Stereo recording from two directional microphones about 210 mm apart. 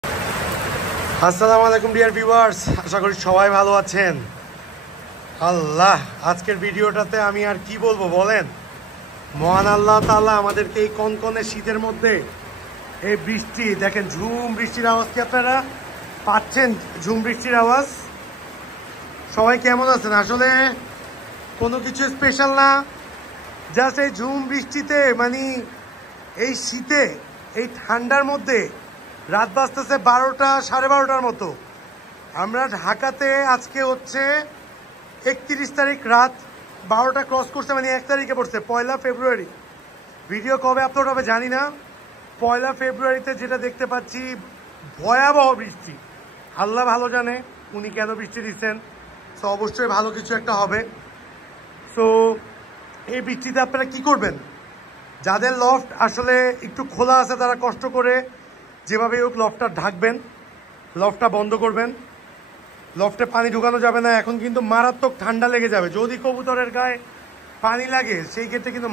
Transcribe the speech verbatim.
আসসালামু আলাইকুম dear viewers, আশা করি সবাই ভালো আছেন। আল্লাহ, আজকের ভিডিওটাতে আমি আর কি বলবো বলেন। মহান আল্লাহ তাআলা আমাদেরকে এই কনকনে শীতের মধ্যে এই বৃষ্টি দেখেন, ঝুম বৃষ্টির আওয়াজ কি আপনারা পাচ্ছেন? ঝুম বৃষ্টির আওয়াজ। সবাই কেমন আছেন? আসলে কোনো কিছু স্পেশাল না, জাস্ট এই ঝুম বৃষ্টিতে মানে এই শীতে এই ঠান্ডার মধ্যে রাত বাজতেছে বারোটা সাড়ে বারোটার মতো। আমরা ঢাকাতে আজকে হচ্ছে একত্রিশ তারিখ রাত বারোটা ক্রস করছে, মানে এক তারিখে পড়ছে পয়লা ফেব্রুয়ারি। ভিডিও কবে আপলোড হবে জানি না। পয়লা ফেব্রুয়ারিতে যেটা দেখতে পাচ্ছি ভয়াবহ বৃষ্টি। আল্লাহ ভালো জানে উনি কেন বৃষ্টি দিচ্ছেন, তো অবশ্যই ভালো কিছু একটা হবে। সো এই বৃষ্টিতে আপনারা কি করবেন? যাদের লফট আসলে একটু খোলা আছে তারা কষ্ট করে যেভাবে হোক লফটটা ঢাকবেন, লফটটা বন্ধ করবেন। লফটে পানি ঢুকানো যাবে না, এখন কিন্তু মারাত্মক ঠান্ডা লেগে যাবে। যদি কবুতরের গায়ে পানি লাগে সেই ক্ষেত্রে কিন্তু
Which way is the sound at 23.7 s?
10° left (ahead or behind).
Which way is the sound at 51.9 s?
10° left (ahead or behind).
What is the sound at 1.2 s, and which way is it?
A man's voice, centre (ahead or behind).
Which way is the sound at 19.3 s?
10° left (ahead or behind).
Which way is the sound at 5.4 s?
Centre (ahead or behind).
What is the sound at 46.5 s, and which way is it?
A man's voice, 10° left (ahead or behind).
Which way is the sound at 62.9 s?
5° left (ahead or behind).